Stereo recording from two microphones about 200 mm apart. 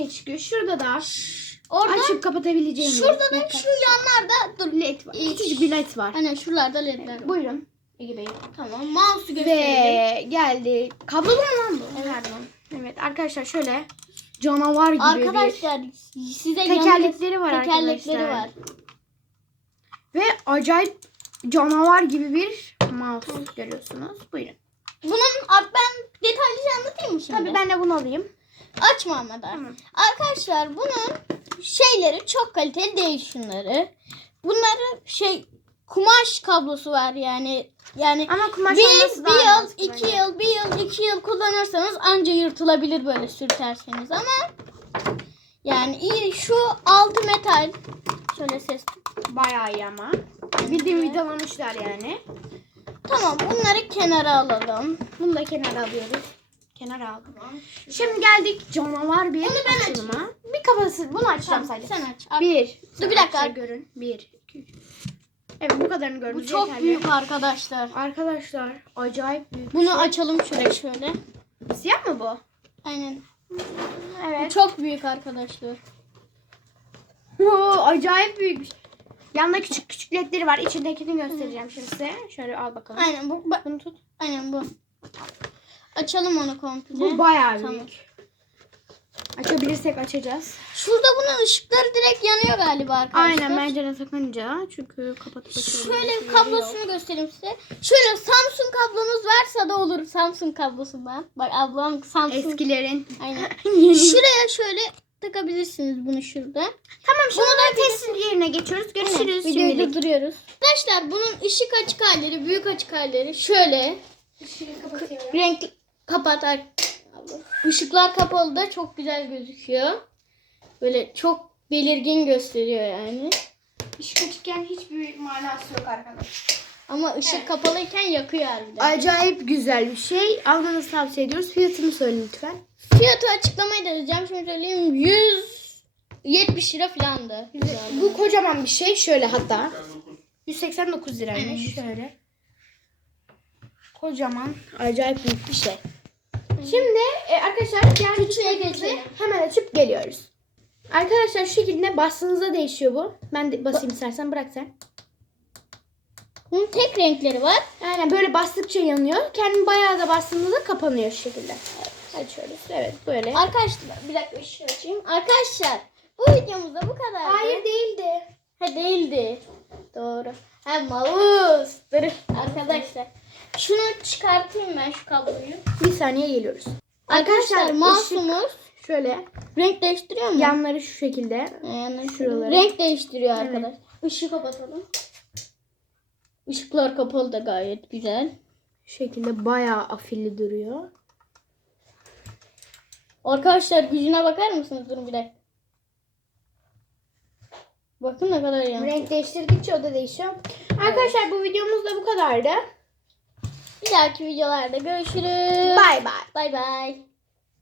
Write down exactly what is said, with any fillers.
çıkıyor. Şurada da orada açıp kapatabileceğim. Şurada da şu yanlarda dur led var. Küçücük bir led var. Aynen şuralarda ledler var. Buyurun Ege Bey. Tamam, mouse'u gösterelim. Ve geldi. Kablolu mu lan bu? Evet. Pardon. Evet arkadaşlar şöyle canavar gibi arkadaşlar bir size tekerlekleri var tekerlekleri arkadaşlar. var. Ve acayip canavar gibi bir mouse Hı. görüyorsunuz. Buyurun. Bunun ben detaylıca anlatayım mı şimdi? Tabii ben de bunu alayım. Açma ama da. Tamam. Arkadaşlar bunun şeyleri çok kaliteli değil şunları. Bunları şey kumaş kablosu var yani. Yani ama kumaş bir, olması bir yıl, iki bence. yıl, bir yıl, iki yıl kullanırsanız anca yırtılabilir böyle sürterseniz ama yani iyi şu altı metal şöyle ses bayağı iyi ama bildiğim vidalamışlar yani. Tamam bunları kenara alalım. Bunu da kenara alıyoruz. Kenara aldım. Tamam. Şimdi geldik canavar bir açılıma. Bir kafası bunu açacağım tamam, sadece. Sen aç. Bir. Dur bir dakika. Görün. Bir. iki, üç. Evet bu kadarını gördünüz. Bu çok yeterli. Büyük arkadaşlar. Arkadaşlar acayip büyük. Bunu şey. açalım şuraya şöyle. Siyah mı bu? Aynen. Evet. Bu çok büyük arkadaşlar. Oo, acayip büyük. Yanında küçük küçük ledleri var. İçindekini göstereceğim Hı. şimdi size. Şöyle al bakalım. Aynen bu. Bunu tut. Aynen bu. Açalım onu komple. Bu bayağı tamam. büyük. Açabilirsek açacağız. Şurada bunun ışıkları direkt yanıyor galiba arkadaşlar. Aynen bence de takınca. Çünkü kapatıp açıyorum. Şöyle kablosunu göstereyim size. Şöyle Samsung kablonuz varsa da olur. Samsung kablosundan. Bak ablam Samsung. Eskilerin. Aynen. Şuraya şöyle takabilirsiniz bunu şurada. Tamam şimdi da test yerine geçiyoruz. Görüşürüz. Evet, videoyu durduruyoruz. Arkadaşlar bunun ışık açık halleri, büyük açık halleri şöyle. Renk kapat. Işıklar kapalı da çok güzel gözüküyor. Böyle çok belirgin gösteriyor yani. Işık açıkken hiçbir manası yok arkadaşlar. Ama ışık evet. kapalıyken yakıyor harbiden. Acayip güzel bir şey. Almanızı tavsiye ediyoruz. Fiyatını söyle lütfen. Fiyatı açıklamayı da yazacağım. Şimdi söyleyeyim. yüz yetmiş lira falandı. Bu kocaman bir şey. Şöyle hatta. yüz seksen dokuz liraymış. Evet. Şöyle. Kocaman. Acayip büyük bir şey. Şimdi e, arkadaşlar diğer küçüğe geçelim. Hemen açıp geliyoruz. Arkadaşlar şu şekilde bastığınızda değişiyor bu. Ben de basayım istersen bırak sen. Bunun tek renkleri var. Aynen böyle bastıkça yanıyor. Kendini bayağı da bastığınızda kapanıyor şu şekilde. Evet. Açıyoruz. Evet böyle. Arkadaşlar bir dakika ışığı açayım. Arkadaşlar bu videomuzda bu kadar. Hayır değildi. Ha değildi. Doğru. Ha mouse. Dur arkadaşlar. Şunu çıkartayım ben şu kabloyu. Bir saniye geliyoruz. Arkadaşlar, Arkadaşlar mouse'umuz şöyle renk değiştiriyor mu? Yanları şu şekilde. Yani şuraları. Renk değiştiriyor evet. arkadaşlar. Işığı kapatalım. Işıklar kapalı da gayet güzel. Şu şekilde bayağı afilli duruyor. Arkadaşlar gücüne bakar mısınız? Durun bir dakika. Bakın ne kadar yanıyor. Renk değiştirdikçe o da değişiyor. Evet. Arkadaşlar bu videomuz da bu kadardı. Bir dahaki videolarda görüşürüz. Bay bay. Bay bay.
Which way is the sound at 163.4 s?
20° left (ahead or behind).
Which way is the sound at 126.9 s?
15° left (ahead or behind).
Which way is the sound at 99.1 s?
10° left (ahead or behind).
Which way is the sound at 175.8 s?
5° right (ahead or behind).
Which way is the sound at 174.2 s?
50° left (ahead or behind).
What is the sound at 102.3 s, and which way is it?
A woman's voice, 5° right (ahead or behind).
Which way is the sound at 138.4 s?
20° left (ahead or behind).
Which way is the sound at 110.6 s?
25° left (ahead or behind).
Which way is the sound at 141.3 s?
40° left (ahead or behind).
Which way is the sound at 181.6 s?
15° left (ahead or behind).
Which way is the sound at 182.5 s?
15° left (ahead or behind).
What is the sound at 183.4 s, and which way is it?
A woman's voice, 10° right (ahead or behind).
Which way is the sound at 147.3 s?
20° right (ahead or behind).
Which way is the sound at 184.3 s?
25° left (ahead or behind).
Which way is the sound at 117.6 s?
20° left (ahead or behind).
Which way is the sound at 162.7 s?
Centre (ahead or behind).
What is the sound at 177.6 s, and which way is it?
A child's voice, 15° left (ahead or behind).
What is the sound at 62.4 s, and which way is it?
Speech, 5° right (ahead or behind).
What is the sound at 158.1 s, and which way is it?
A child's voice, centre (ahead or behind).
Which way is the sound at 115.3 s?
30° left (ahead or behind).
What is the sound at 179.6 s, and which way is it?
A child's voice, 15° left (ahead or behind).